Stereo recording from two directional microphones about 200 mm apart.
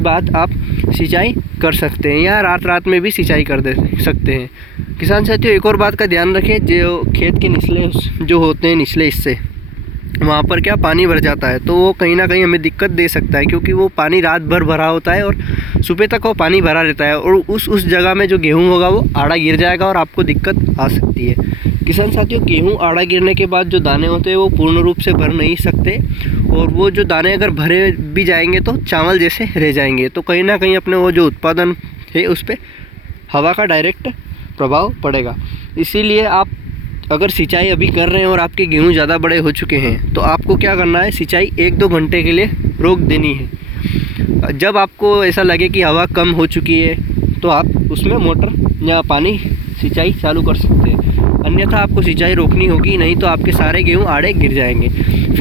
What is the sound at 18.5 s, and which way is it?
Speech, centre (ahead or behind).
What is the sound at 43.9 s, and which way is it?
Speech, 10° right (ahead or behind).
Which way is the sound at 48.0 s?
30° right (ahead or behind).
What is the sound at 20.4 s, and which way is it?
Speech, 20° right (ahead or behind).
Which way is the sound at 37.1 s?
30° right (ahead or behind).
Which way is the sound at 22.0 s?
35° right (ahead or behind).